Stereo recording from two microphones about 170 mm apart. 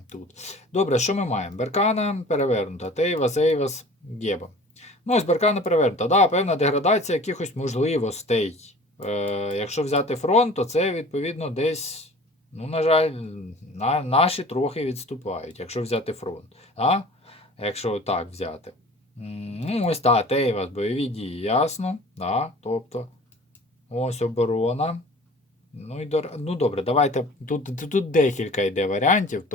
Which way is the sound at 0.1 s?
40° left (ahead or behind).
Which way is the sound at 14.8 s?
40° left (ahead or behind).